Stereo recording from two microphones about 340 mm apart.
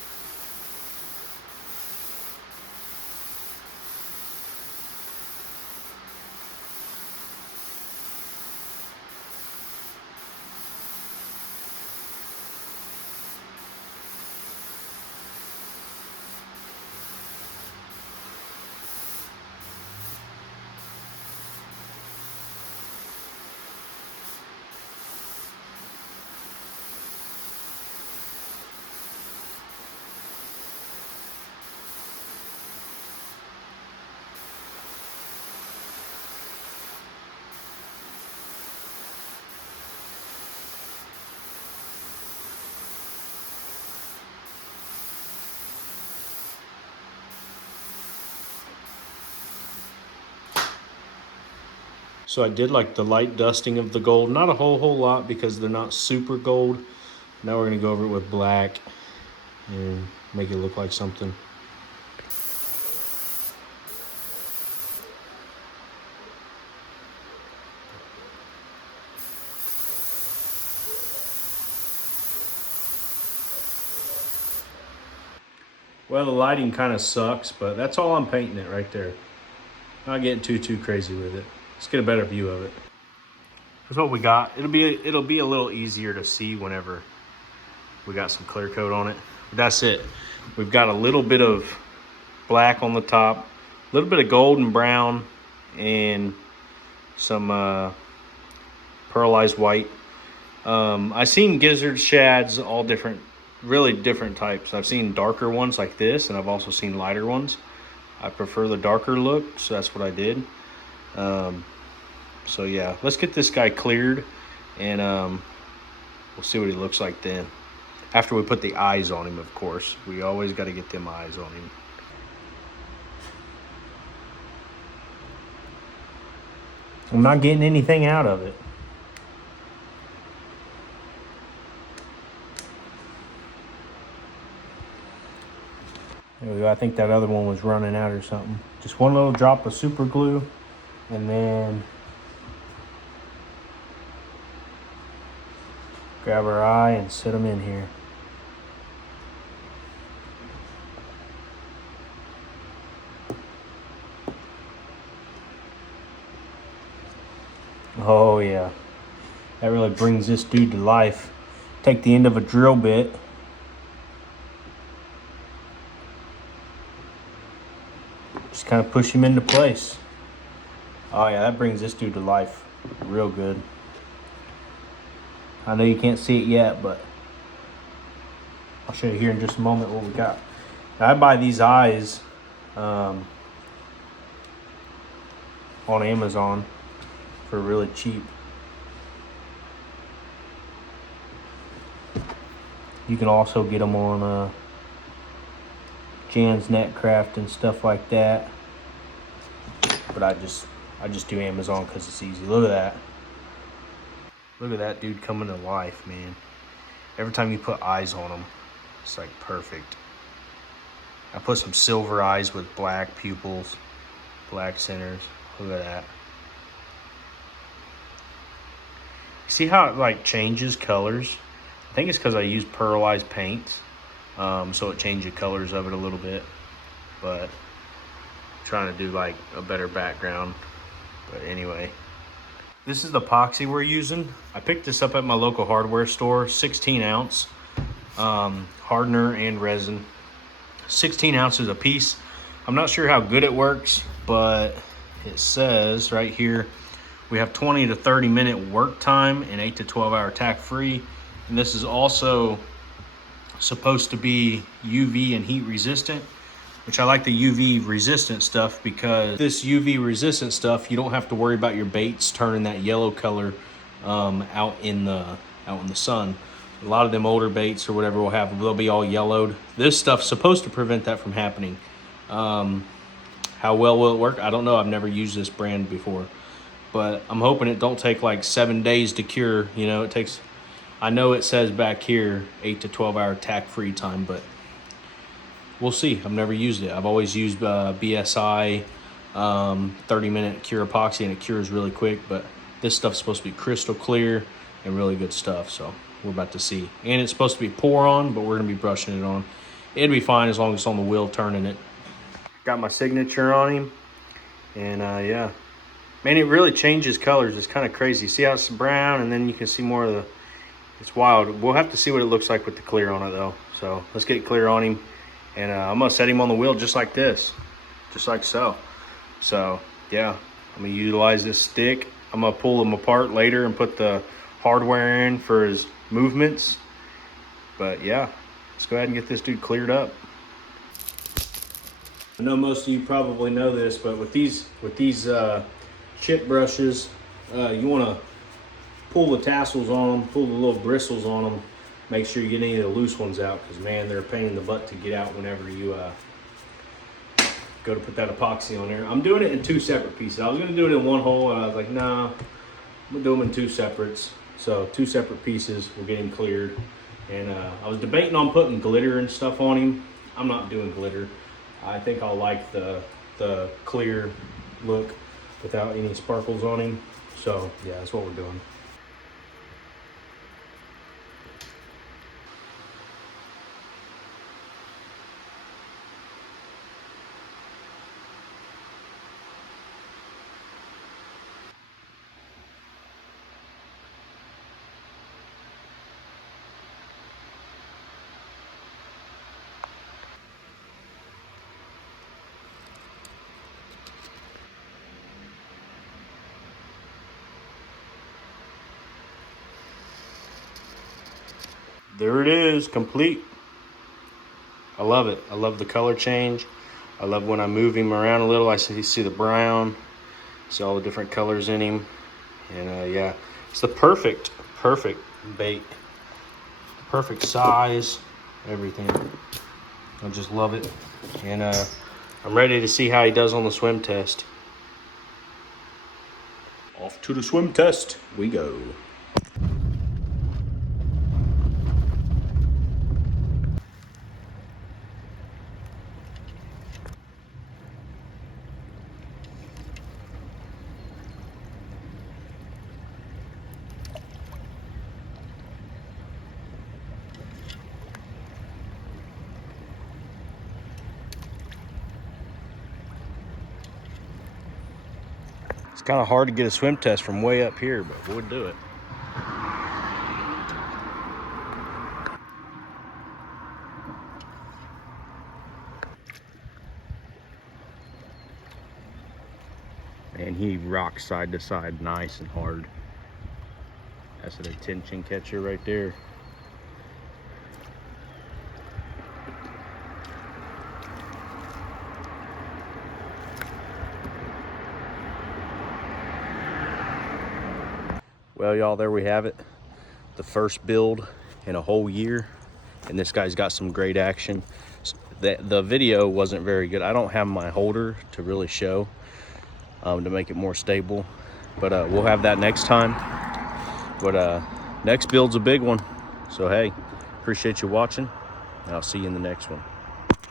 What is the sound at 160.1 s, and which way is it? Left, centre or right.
Speech, centre.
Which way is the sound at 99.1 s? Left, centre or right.
Centre.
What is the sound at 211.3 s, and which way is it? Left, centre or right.
Speech, centre.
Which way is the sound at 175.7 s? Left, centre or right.
Centre.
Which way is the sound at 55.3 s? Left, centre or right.
Centre.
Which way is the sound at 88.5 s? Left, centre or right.
Centre.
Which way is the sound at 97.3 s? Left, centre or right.
Centre.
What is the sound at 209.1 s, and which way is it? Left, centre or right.
Speech, centre.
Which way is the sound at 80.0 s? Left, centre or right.
Centre.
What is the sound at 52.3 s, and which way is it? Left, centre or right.
Speech, centre.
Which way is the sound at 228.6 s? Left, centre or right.
Centre.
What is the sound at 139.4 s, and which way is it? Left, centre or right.
Speech, centre.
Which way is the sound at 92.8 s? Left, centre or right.
Centre.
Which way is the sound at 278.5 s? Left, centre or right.
Centre.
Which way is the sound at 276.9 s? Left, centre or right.
Centre.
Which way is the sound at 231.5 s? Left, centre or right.
Centre.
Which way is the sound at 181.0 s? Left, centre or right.
Centre.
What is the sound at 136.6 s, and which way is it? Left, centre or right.
Speech, centre.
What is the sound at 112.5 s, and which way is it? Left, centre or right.
Speech, centre.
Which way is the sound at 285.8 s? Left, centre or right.
Centre.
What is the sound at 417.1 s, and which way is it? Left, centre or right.
Speech, centre.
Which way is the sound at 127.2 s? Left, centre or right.
Centre.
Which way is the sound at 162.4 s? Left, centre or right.
Centre.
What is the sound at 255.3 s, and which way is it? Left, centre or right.
Speech, centre.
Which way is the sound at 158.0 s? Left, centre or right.
Centre.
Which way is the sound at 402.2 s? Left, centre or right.
Centre.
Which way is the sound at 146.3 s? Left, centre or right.
Centre.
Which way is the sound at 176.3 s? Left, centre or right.
Right.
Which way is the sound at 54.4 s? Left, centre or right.
Right.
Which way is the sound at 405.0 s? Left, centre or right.
Centre.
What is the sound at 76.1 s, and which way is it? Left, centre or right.
A man's voice, centre.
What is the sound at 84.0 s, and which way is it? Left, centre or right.
A man's voice, centre.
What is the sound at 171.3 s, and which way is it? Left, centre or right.
Speech, centre.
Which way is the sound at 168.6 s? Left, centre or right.
Centre.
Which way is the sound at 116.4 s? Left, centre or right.
Centre.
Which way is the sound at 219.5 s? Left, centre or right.
Centre.